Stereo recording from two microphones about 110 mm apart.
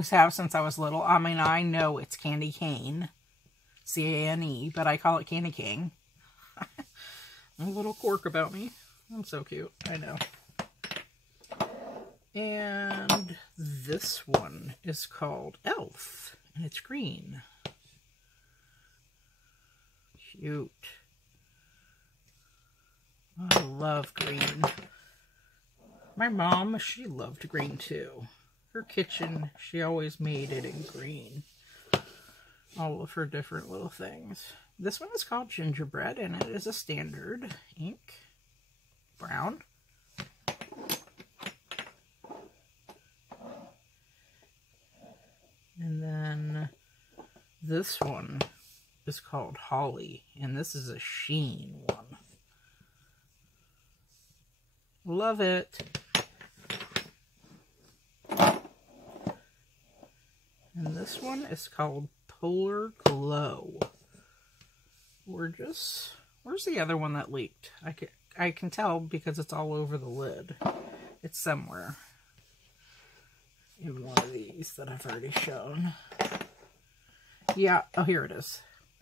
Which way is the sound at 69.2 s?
25° left (ahead or behind).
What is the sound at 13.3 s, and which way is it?
Cutlery, 25° left (ahead or behind).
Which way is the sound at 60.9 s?
25° left (ahead or behind).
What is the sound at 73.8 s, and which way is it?
Speech, 40° left (ahead or behind).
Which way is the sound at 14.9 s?
20° left (ahead or behind).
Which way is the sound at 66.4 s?
5° left (ahead or behind).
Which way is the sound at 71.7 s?
Centre (ahead or behind).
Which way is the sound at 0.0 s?
25° left (ahead or behind).